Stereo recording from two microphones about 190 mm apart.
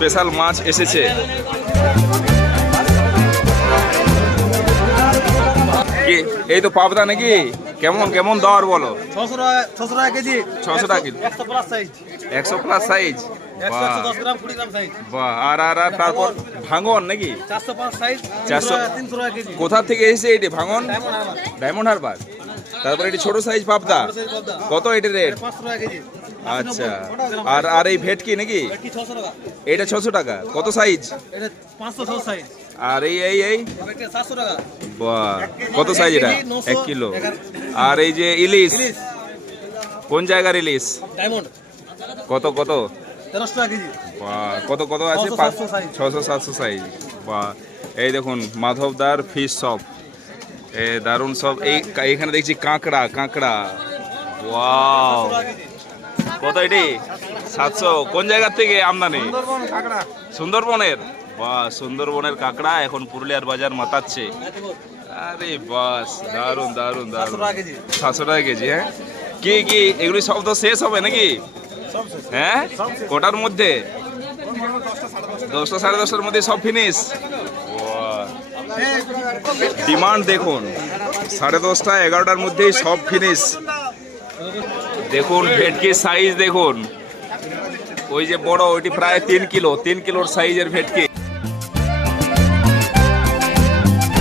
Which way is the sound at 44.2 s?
5° right (ahead or behind).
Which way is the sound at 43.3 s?
25° left (ahead or behind).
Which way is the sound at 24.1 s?
25° left (ahead or behind).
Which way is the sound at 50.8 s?
10° right (ahead or behind).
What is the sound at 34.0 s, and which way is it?
Speech, 60° left (ahead or behind).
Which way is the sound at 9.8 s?
15° right (ahead or behind).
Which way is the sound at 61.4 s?
15° left (ahead or behind).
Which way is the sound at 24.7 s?
5° left (ahead or behind).